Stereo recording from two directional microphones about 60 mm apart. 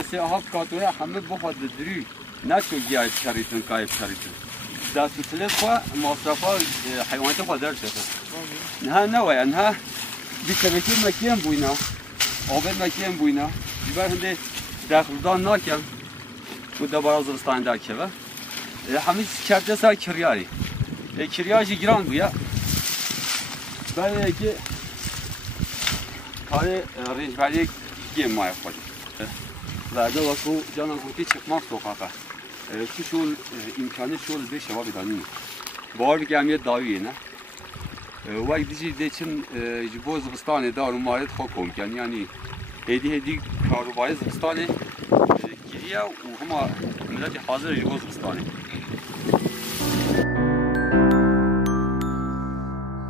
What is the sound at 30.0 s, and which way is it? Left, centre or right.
Speech, centre.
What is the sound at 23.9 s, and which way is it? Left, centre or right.
Speech, centre.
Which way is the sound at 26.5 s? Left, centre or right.
Centre.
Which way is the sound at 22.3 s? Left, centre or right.
Centre.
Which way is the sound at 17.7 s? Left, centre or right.
Centre.